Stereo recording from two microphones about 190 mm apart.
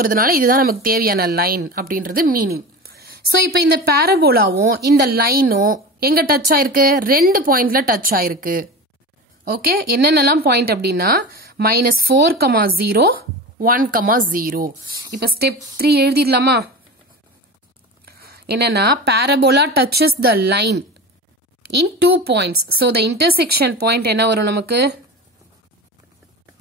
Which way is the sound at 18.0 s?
55° right (ahead or behind).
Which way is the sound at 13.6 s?
50° right (ahead or behind).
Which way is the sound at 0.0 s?
50° right (ahead or behind).